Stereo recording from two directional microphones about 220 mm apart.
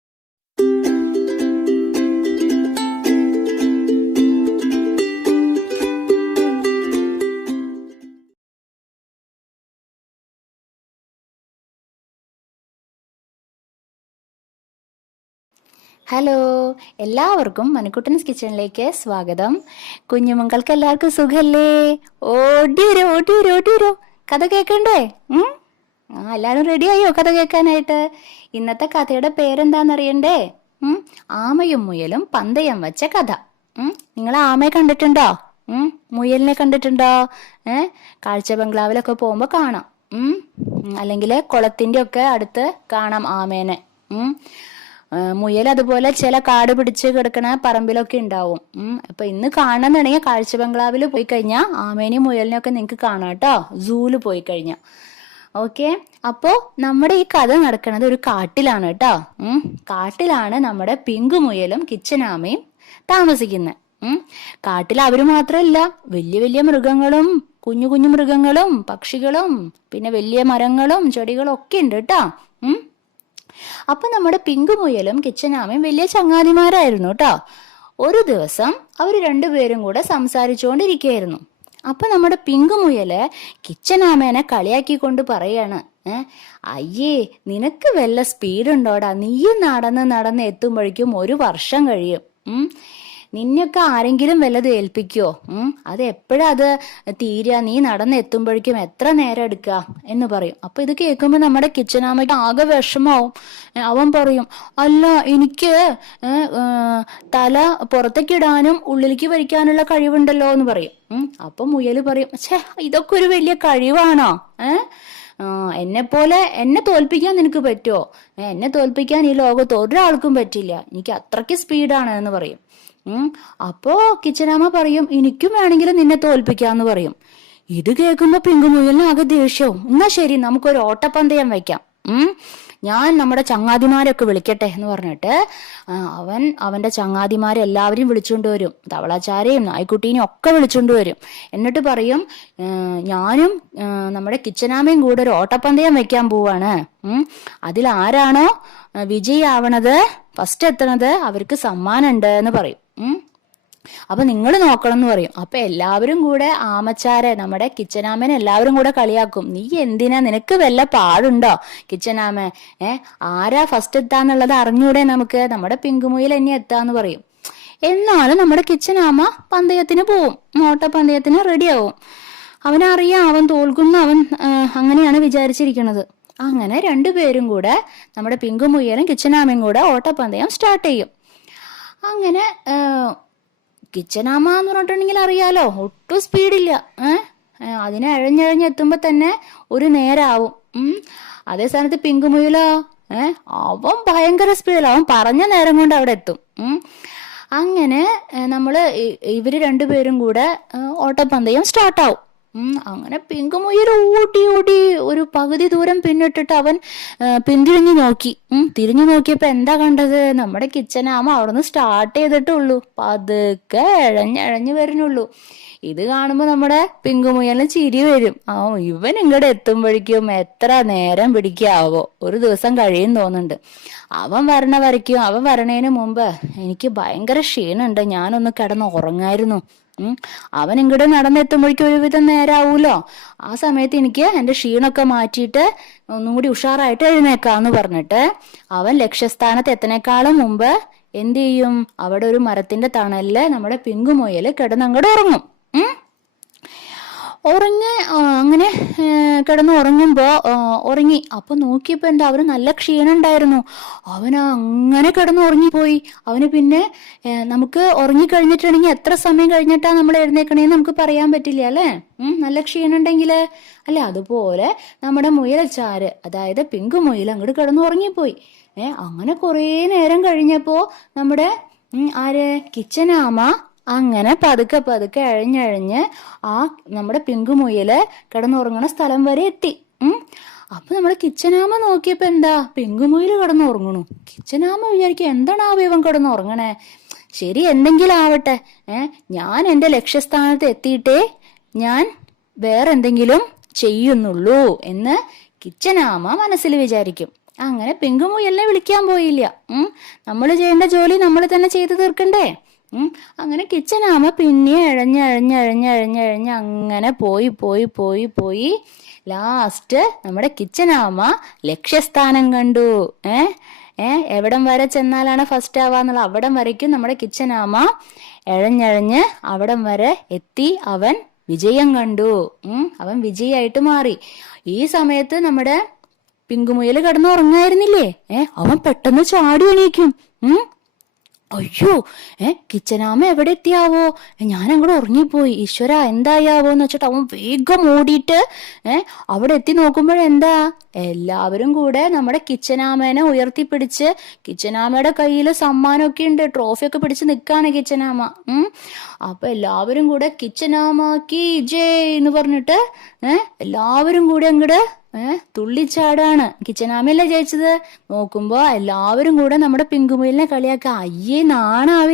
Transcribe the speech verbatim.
Hello, എല്ലാവർക്കും മണിക്കുട്ടൻസ് കിച്ചണിലേക്ക് സ്വാഗതം. കുഞ്ഞുമക്കൾക്ക് എല്ലാവർക്കും സുഖല്ലേ? ഓടിവരോ ഓടിവരോ ഓടിവരോ കഥ കേൾക്കണ്ടേ? ഉം ആ എല്ലാവരും റെഡി ആയോ കഥ കേൾക്കാനായിട്ട്? ഇന്നത്തെ കഥയുടെ പേരെന്താണെന്നറിയണ്ടേ? ഉം ആമയും മുയലും പന്തയം വെച്ച കഥ. ഉം നിങ്ങൾ ആമയെ കണ്ടിട്ടുണ്ടോ? ഉം മുയലിനെ കണ്ടിട്ടുണ്ടോ? ഏഹ് കാഴ്ച ബംഗ്ലാവിലൊക്കെ പോകുമ്പോ കാണാം. ഉം അല്ലെങ്കിൽ കുളത്തിന്റെ ഒക്കെ അടുത്ത് കാണാം ആമേനെ. ഉം മുയൽ അതുപോലെ ചില കാട് പിടിച്ച് കിടക്കണ പറമ്പിലൊക്കെ ഉണ്ടാവും. ഉം അപ്പൊ ഇന്ന് കാണുന്നുണ്ടെങ്കിൽ കാഴ്ച ബംഗ്ലാവിൽ പോയി കഴിഞ്ഞാൽ ആമേനെയും മുയലിനെയും ഒക്കെ നിങ്ങൾക്ക് കാണാം കേട്ടോ, സൂല് പോയി കഴിഞ്ഞാൽ. ഓക്കെ, അപ്പോ നമ്മുടെ ഈ കഥ നടക്കുന്നത് ഒരു കാട്ടിലാണ് കേട്ടോ. ഉം കാട്ടിലാണ് നമ്മുടെ പിങ്കു മുയലും കിച്ചനാമയും താമസിക്കുന്നത്. ഉം കാട്ടിൽ അവര് മാത്രമല്ല, വലിയ വലിയ മൃഗങ്ങളും കുഞ്ഞു കുഞ്ഞു മൃഗങ്ങളും പക്ഷികളും പിന്നെ വലിയ മരങ്ങളും ചെടികളും ഒക്കെ ഉണ്ട് കേട്ടോ. ഉം അപ്പൊ നമ്മുടെ പിങ്കു മുയലും കിച്ചനാമയും വലിയ ചങ്ങാതിമാരായിരുന്നു കേട്ടോ. ഒരു ദിവസം അവര് രണ്ടുപേരും കൂടെ സംസാരിച്ചുകൊണ്ടിരിക്കുകയായിരുന്നു. അപ്പൊ നമ്മുടെ പിങ്കു മുയല് കിച്ചനാമേനെ കളിയാക്കിക്കൊണ്ട് പറയാണ്, ഏഹ് അയ്യേ നിനക്ക് വല്ല സ്പീഡ് ഉണ്ടോടാ, നീയും നടന്ന് നടന്ന് എത്തുമ്പോഴേക്കും ഒരു വർഷം കഴിയും. ഉം നിന്നൊക്കെ ആരെങ്കിലും വല്ലതും ഏൽപ്പിക്കോ? ഉം അത് എപ്പോഴാ അത് തീരാ? നീ നടന്നെത്തുമ്പോഴേക്കും എത്ര നേരം എടുക്കുക എന്ന് പറയും. അപ്പൊ ഇത് കേൾക്കുമ്പോ നമ്മുടെ കിച്ചനാമയ്ക്ക് ആകെ വിഷമാവും. അവൻ പറയും, അല്ല എനിക്ക് തല പുറത്തേക്ക് ഇടാനും ഉള്ളിലേക്ക് വലിക്കാനുള്ള കഴിവുണ്ടല്ലോ എന്ന് പറയും. ഉം അപ്പൊ മുയല് പറയും, ഛേ ഇതൊക്കെ ഒരു വലിയ കഴിവാണോ? ഏഹ് ആ എന്നെ പോലെ എന്നെ തോൽപ്പിക്കാൻ നിനക്ക് പറ്റുമോ? എന്നെ തോൽപ്പിക്കാൻ ഈ ലോകത്ത് ഒരാൾക്കും പറ്റില്ല, എനിക്ക് അത്രയ്ക്ക് സ്പീഡാണ് എന്ന് പറയും. ഉം അപ്പോ കിച്ചനാമ പറയും, എനിക്കും വേണമെങ്കിലും നിന്നെ തോൽപ്പിക്കാന്ന് പറയും. ഇത് കേൾക്കുമ്പോ പിങ്കുമുയലിന് ആകെ ദേഷ്യവും. എന്നാ ശരി, നമുക്കൊരു ഓട്ടപ്പന്തയം വയ്ക്കാം. ഉം ഞാൻ നമ്മുടെ ചങ്ങാതിമാരൊക്കെ വിളിക്കട്ടെ എന്ന് പറഞ്ഞിട്ട് അവൻ അവന്റെ ചങ്ങാതിമാരെ എല്ലാവരെയും വിളിച്ചുകൊണ്ട് വരും. തവളാച്ചാരെയും നായ്ക്കുട്ടീനെയും ഒക്കെ വിളിച്ചുകൊണ്ട് വരും. എന്നിട്ട് പറയും, ഞാനും നമ്മുടെ കിച്ചനാമയും കൂടെ ഒരു ഓട്ടപ്പന്തയം വെക്കാൻ പോവാണ്. ഉം അതിൽ ആരാണോ വിജയാവണത്, ഫസ്റ്റ് എത്തണത്, അവർക്ക് സമ്മാനം ഉണ്ട് എന്ന് പറയും. ഉം അപ്പൊ നിങ്ങൾ നോക്കണം എന്ന് പറയും. അപ്പൊ എല്ലാവരും കൂടെ ആമച്ചാരെ, നമ്മുടെ കിച്ചനാമേനെ എല്ലാവരും കൂടെ കളിയാക്കും. നീ എന്തിനാ, നിനക്ക് വല്ല പാടുണ്ടോ കിച്ചനാമേ? ഏഹ് ആരാ ഫസ്റ്റ് എത്താന്നുള്ളത് അറിഞ്ഞൂടെ നമുക്ക്? നമ്മുടെ പിങ്കുമുയിൽ എന്നെ എത്താന്ന് പറയും. എന്നാലും നമ്മുടെ കിച്ചനാമ പന്തയത്തിന് പോവും, ഓട്ട പന്തയത്തിന് റെഡിയാവും. അവനറിയാം അവൻ തോൽക്കുന്ന, അവൻ അങ്ങനെയാണ് വിചാരിച്ചിരിക്കുന്നത്. അങ്ങനെ രണ്ടുപേരും കൂടെ, നമ്മുടെ പിങ്കുമുയലും കിച്ചനാമയും കൂടെ ഓട്ടപ്പന്തയം സ്റ്റാർട്ട് ചെയ്യും. അങ്ങനെ കിച്ചനാമ്മ എന്ന് പറഞ്ഞിട്ടുണ്ടെങ്കിൽ അറിയാലോ, ഒട്ടും സ്പീഡില്ല. ഏഹ് അതിനെ അഴഞ്ഞഴഞ്ഞെത്തുമ്പോ തന്നെ ഒരു നേരാവും. ഉം അതേ സ്ഥാനത്ത് പിങ്കുമുയിലോ ഏഹ് അവൻ ഭയങ്കര സ്പീഡിൽ, അവൻ പറഞ്ഞ നേരം കൊണ്ട് അവിടെ എത്തും. ഉം അങ്ങനെ നമ്മള് ഇവര് രണ്ടുപേരും കൂടെ ഓട്ടപ്പന്തയം സ്റ്റാർട്ടാവും. ഉം അങ്ങനെ പിങ്കുമുയിൽ ഓടി ഓടി ഒരു പകുതി ദൂരം പിന്നിട്ടിട്ട് അവൻ പിന്തിരിഞ്ഞു നോക്കി. ഉം തിരിഞ്ഞു നോക്കിയപ്പോ എന്താ കണ്ടത്? നമ്മുടെ കിച്ചനാമ അവിടുന്ന് സ്റ്റാർട്ട് ചെയ്തിട്ടുള്ളൂ, പതുക്കെ എഴഞ്ഞഴഞ്ഞു വരുന്നുള്ളൂ. ഇത് കാണുമ്പോ നമ്മുടെ പിങ്കുമുയലിന് ചിരി വരും. ആ ഇവൻ ഇങ്ങോട്ട് എത്തുമ്പോഴേക്കും എത്ര നേരം പിടിക്കാവോ, ഒരു ദിവസം കഴിയും തോന്നുന്നുണ്ട്. അവൻ വരണ വരയ്ക്കും അവൻ വരണേന് മുമ്പ് എനിക്ക് ഭയങ്കര ക്ഷീണുണ്ട്, ഞാനൊന്ന് കിടന്ന് ഉറങ്ങായിരുന്നു. ഉം അവൻ ഇങ്ങോട്ട് നടന്നെത്തുമ്പോഴേക്കും ഒരുവിധം നേരാവൂലോ, ആ സമയത്ത് എനിക്ക് എന്റെ ക്ഷീണൊക്കെ മാറ്റിയിട്ട് ഒന്നുകൂടി ഉഷാറായിട്ട് എഴുന്നേക്കാന്ന് പറഞ്ഞിട്ട് അവൻ ലക്ഷ്യസ്ഥാനത്ത് എത്തനേക്കാളും മുമ്പ് എന്ത് ചെയ്യും, അവിടെ ഒരു മരത്തിന്റെ തണലില് നമ്മുടെ പിങ്കുമുയല് കിടന്നങ്ങോട്ട് ഉറങ്ങും. ഉം ഉറങ്ങി അങ്ങനെ കിടന്ന് ഉറങ്ങുമ്പോ ഉറങ്ങി. അപ്പൊ നോക്കിയപ്പോ എന്താ, അവന് നല്ല ക്ഷീണം ഉണ്ടായിരുന്നു. അവന് അങ്ങനെ കിടന്ന് ഉറങ്ങിപ്പോയി. അവന് പിന്നെ നമുക്ക് ഉറങ്ങിക്കഴിഞ്ഞിട്ടുണ്ടെങ്കിൽ എത്ര സമയം കഴിഞ്ഞിട്ടാ നമ്മൾ എഴുന്നേക്കണേന്ന് നമുക്ക് പറയാൻ പറ്റില്ല അല്ലെ. ഉം നല്ല ക്ഷീണം ഉണ്ടെങ്കില് അല്ലെ. അതുപോലെ നമ്മുടെ മുയലച്ചാര്, അതായത് പിങ്കുമുയൽ അങ്ങോട്ട് കിടന്ന് ഉറങ്ങിപ്പോയി. ഏഹ് അങ്ങനെ കുറേ നേരം കഴിഞ്ഞപ്പോ നമ്മുടെ ഉം ആര് കിച്ചനാമ അങ്ങനെ പതുക്കെ പതുക്കെ അഴഞ്ഞഴഞ്ഞ് ആ നമ്മുടെ പിങ്കുമുയല് കിടന്നുറങ്ങണ സ്ഥലം വരെ എത്തി. ഉം അപ്പൊ നമ്മുടെ കിച്ചനാമ നോക്കിയപ്പോ എന്താ, പിങ്കുമുയല് കിടന്നുറങ്ങണു. കിച്ചനാമ വിചാരിക്കുക എന്താണ് അവയവൻ കിടന്നുറങ്ങണേ, ശരി എന്തെങ്കിലും ആവട്ടെ, ഏഹ് ഞാൻ എന്റെ ലക്ഷ്യസ്ഥാനത്ത് എത്തിയിട്ടേ ഞാൻ വേറെന്തെങ്കിലും ചെയ്യുന്നുള്ളൂ എന്ന് കിച്ചനാമ മനസ്സിൽ വിചാരിക്കും. അങ്ങനെ പിങ്കുമുയലിനെ വിളിക്കാൻ പോയില്ല. ഉം നമ്മൾ ചെയ്യേണ്ട ജോലി നമ്മൾ തന്നെ ചെയ്തു തീർക്കണ്ടേ. ഉം അങ്ങനെ കിച്ചനാമ പിന്നെ എഴഞ്ഞഴഞ്ഞഴഞ്ഞഴഞ്ഞഴഞ്ഞ് അങ്ങനെ പോയി പോയി പോയി പോയി ലാസ്റ്റ് നമ്മുടെ കിച്ചനാമ ലക്ഷ്യസ്ഥാനം കണ്ടു. ഏഹ് ഏഹ് എവിടം വരെ ചെന്നാലാണ് ഫസ്റ്റ് ആവാന്നുള്ള അവിടം വരയ്ക്കും നമ്മുടെ കിച്ചനാമ എഴഞ്ഞഴഞ്ഞ് അവിടം വരെ എത്തി. അവൻ വിജയം കണ്ടു. ഉം അവൻ വിജയായിട്ട് മാറി. ഈ സമയത്ത് നമ്മുടെ പിങ്കുമുയല് കിടന്നുറങ്ങായിരുന്നില്ലേ, ഏഹ് അവൻ പെട്ടെന്ന് ചാടി എണീക്കും. ഉം അയ്യോ ഏ കിച്ചനാമ എവിടെ എത്തിയാവോ, ഞാൻ അങ്ങോട്ട് ഉറങ്ങിപ്പോയി, ഈശ്വര എന്തായാവോ എന്ന് വെച്ചിട്ട് അവൻ വേഗം ഓടിയിട്ട് ഏഹ് അവിടെ എത്തി നോക്കുമ്പോഴെന്താ, എല്ലാവരും കൂടെ നമ്മുടെ കിച്ചനാമേനെ ഉയർത്തിപ്പിടിച്ച്, കിച്ചനാമയുടെ കയ്യിൽ സമ്മാനമൊക്കെ ഉണ്ട്, ട്രോഫിയൊക്കെ പിടിച്ച് നിൽക്കാണ് കിച്ചനാമ. ഉം അപ്പൊ എല്ലാവരും കൂടെ കിച്ചനാമാക്കി ജയ് എന്ന് പറഞ്ഞിട്ട് ഏഹ് എല്ലാവരും കൂടെ അങ്ങോട്ട് ഏഹ് തുള്ളിച്ചാടാണ്. കിച്ചനാമയല്ലേ ജയിച്ചത്. നോക്കുമ്പോ എല്ലാവരും കൂടെ നമ്മുടെ പിങ്കുമുയലിനെ കളിയാക്ക, അയ്യേ നാണാവില്ല.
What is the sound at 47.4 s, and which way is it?
A woman's voice, 35° left (ahead or behind).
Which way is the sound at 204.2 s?
30° left (ahead or behind).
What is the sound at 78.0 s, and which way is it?
A woman's voice, 35° left (ahead or behind).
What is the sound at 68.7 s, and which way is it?
A woman's voice, 40° left (ahead or behind).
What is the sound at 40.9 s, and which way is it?
Speech, 10° left (ahead or behind).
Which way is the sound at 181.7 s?
35° left (ahead or behind).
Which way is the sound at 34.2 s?
15° left (ahead or behind).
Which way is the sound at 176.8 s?
35° left (ahead or behind).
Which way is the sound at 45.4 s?
10° left (ahead or behind).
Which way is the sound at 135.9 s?
35° left (ahead or behind).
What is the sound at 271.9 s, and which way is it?
A woman's voice, 35° left (ahead or behind).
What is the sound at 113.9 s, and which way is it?
Speech, 40° left (ahead or behind).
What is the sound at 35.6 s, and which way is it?
A woman's voice, 30° left (ahead or behind).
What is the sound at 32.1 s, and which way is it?
A woman's voice, 35° left (ahead or behind).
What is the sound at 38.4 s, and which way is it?
A woman's voice, 40° left (ahead or behind).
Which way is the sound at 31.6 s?
15° left (ahead or behind).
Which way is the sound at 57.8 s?
40° left (ahead or behind).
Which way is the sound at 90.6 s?
30° left (ahead or behind).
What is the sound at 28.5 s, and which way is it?
Speech, 10° left (ahead or behind).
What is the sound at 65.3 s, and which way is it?
A woman's voice, 35° left (ahead or behind).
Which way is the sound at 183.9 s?
40° left (ahead or behind).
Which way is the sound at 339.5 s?
45° left (ahead or behind).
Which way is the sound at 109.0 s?
40° left (ahead or behind).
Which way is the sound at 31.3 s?
35° left (ahead or behind).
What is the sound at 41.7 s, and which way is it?
A woman's voice, 35° left (ahead or behind).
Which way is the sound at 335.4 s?
50° left (ahead or behind).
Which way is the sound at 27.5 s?
35° left (ahead or behind).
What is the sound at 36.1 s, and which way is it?
Speech, 10° left (ahead or behind).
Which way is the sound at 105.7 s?
35° left (ahead or behind).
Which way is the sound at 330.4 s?
45° left (ahead or behind).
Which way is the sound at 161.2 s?
40° left (ahead or behind).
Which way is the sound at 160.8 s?
30° left (ahead or behind).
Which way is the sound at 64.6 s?
15° left (ahead or behind).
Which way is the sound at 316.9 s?
35° left (ahead or behind).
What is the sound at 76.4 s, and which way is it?
Speech, 15° left (ahead or behind).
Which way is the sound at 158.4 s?
45° left (ahead or behind).